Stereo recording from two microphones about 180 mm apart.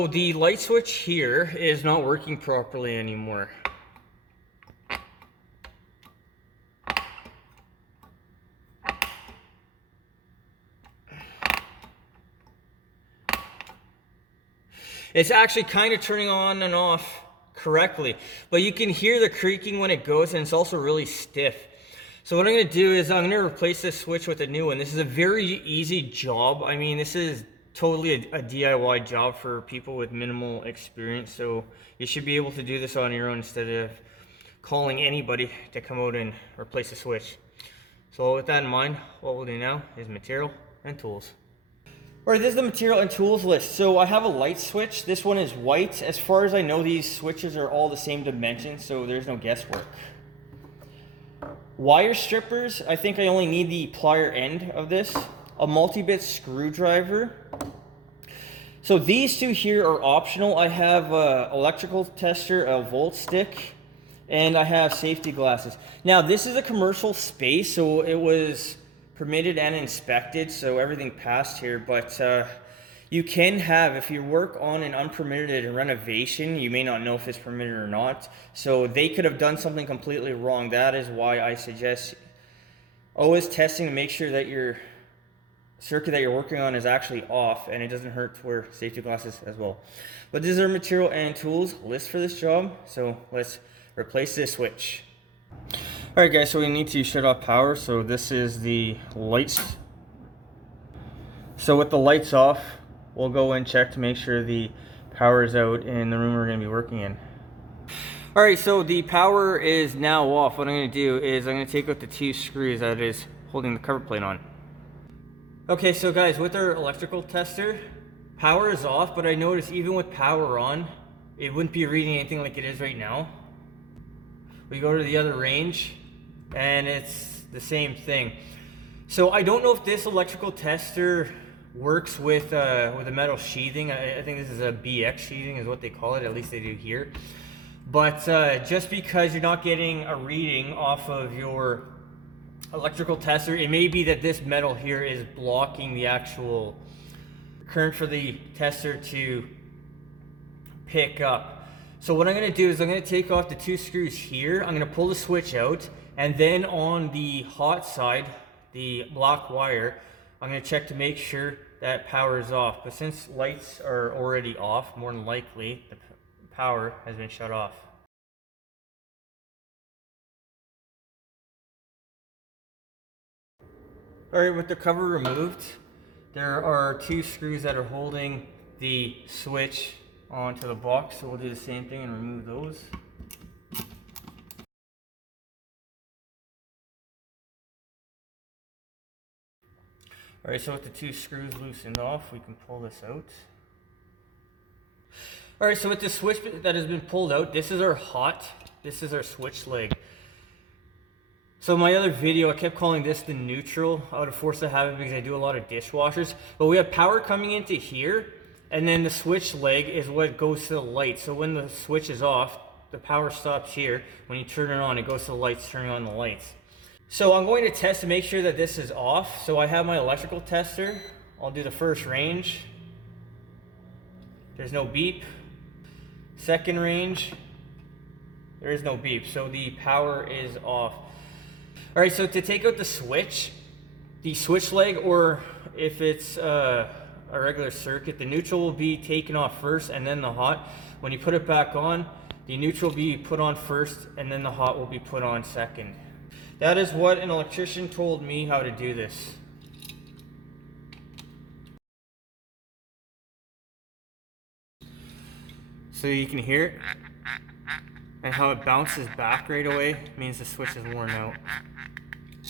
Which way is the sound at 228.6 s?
45° right (ahead or behind).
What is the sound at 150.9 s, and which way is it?
A man's voice, 50° right (ahead or behind).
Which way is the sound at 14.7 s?
60° left (ahead or behind).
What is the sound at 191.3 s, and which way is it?
A man's voice, 40° right (ahead or behind).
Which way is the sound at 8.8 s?
5° right (ahead or behind).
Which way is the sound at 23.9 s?
65° left (ahead or behind).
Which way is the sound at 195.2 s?
50° right (ahead or behind).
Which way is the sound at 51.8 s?
40° right (ahead or behind).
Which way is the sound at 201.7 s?
45° right (ahead or behind).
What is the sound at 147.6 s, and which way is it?
A man's voice, 50° right (ahead or behind).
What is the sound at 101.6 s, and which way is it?
Speech, 15° right (ahead or behind).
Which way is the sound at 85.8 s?
55° right (ahead or behind).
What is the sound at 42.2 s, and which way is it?
A man's voice, 60° right (ahead or behind).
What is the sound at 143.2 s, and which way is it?
A man's voice, 50° right (ahead or behind).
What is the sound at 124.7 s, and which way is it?
A man's voice, 50° right (ahead or behind).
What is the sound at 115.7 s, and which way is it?
A man's voice, 55° right (ahead or behind).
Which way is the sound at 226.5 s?
45° right (ahead or behind).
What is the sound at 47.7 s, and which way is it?
Speech, 45° right (ahead or behind).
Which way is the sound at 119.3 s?
50° right (ahead or behind).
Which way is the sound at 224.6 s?
50° right (ahead or behind).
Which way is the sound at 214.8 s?
45° right (ahead or behind).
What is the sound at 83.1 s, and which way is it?
Speech, 60° right (ahead or behind).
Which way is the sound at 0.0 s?
65° left (ahead or behind).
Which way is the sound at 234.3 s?
45° right (ahead or behind).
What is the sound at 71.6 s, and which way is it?
Speech, 55° right (ahead or behind).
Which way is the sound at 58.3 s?
40° right (ahead or behind).